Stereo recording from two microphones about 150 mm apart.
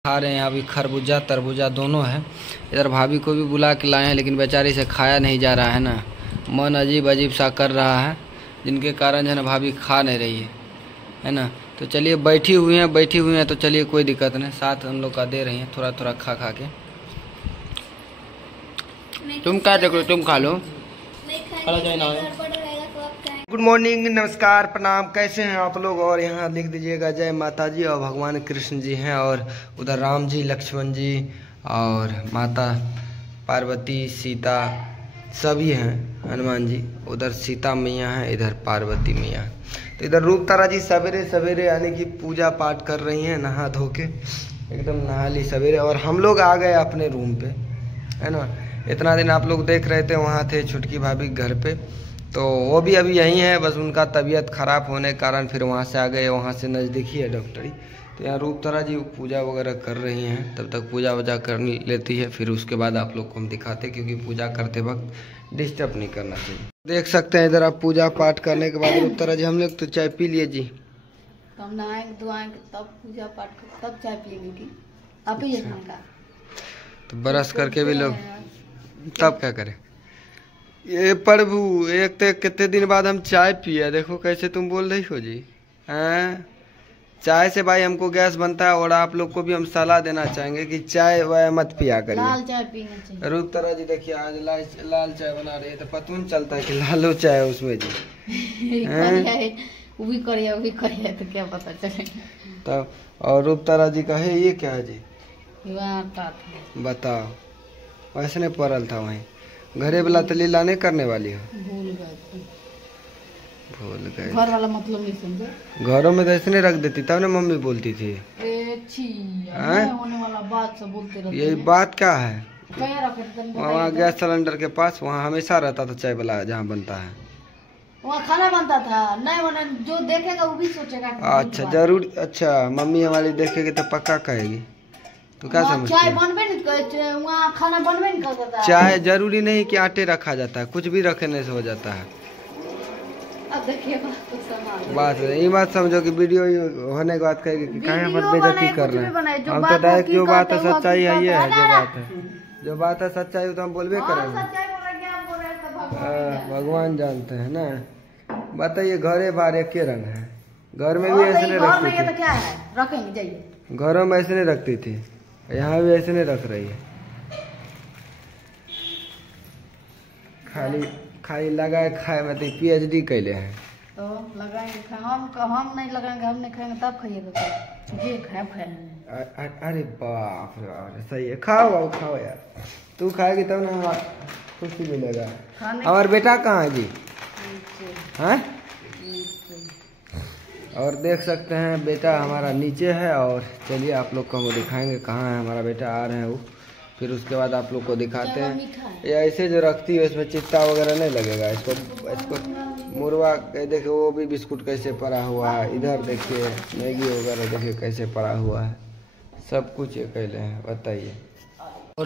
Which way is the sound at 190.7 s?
20° right (ahead or behind).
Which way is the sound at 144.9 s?
5° right (ahead or behind).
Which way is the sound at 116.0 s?
35° right (ahead or behind).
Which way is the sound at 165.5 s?
5° right (ahead or behind).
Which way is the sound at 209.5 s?
10° left (ahead or behind).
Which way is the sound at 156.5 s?
30° right (ahead or behind).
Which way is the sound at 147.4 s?
15° right (ahead or behind).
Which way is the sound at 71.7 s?
15° right (ahead or behind).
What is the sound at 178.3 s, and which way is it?
A man's voice, 5° right (ahead or behind).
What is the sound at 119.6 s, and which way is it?
A man's voice, 5° left (ahead or behind).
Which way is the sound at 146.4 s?
20° left (ahead or behind).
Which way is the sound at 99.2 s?
25° right (ahead or behind).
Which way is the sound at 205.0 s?
25° left (ahead or behind).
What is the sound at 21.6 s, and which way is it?
A woman's voice, 50° left (ahead or behind).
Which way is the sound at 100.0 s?
35° right (ahead or behind).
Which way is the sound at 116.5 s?
20° right (ahead or behind).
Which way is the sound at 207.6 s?
10° left (ahead or behind).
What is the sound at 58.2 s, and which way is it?
A man's voice, 5° left (ahead or behind).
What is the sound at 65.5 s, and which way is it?
A man's voice, 20° right (ahead or behind).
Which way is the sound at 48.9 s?
10° right (ahead or behind).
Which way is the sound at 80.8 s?
10° right (ahead or behind).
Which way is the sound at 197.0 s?
10° left (ahead or behind).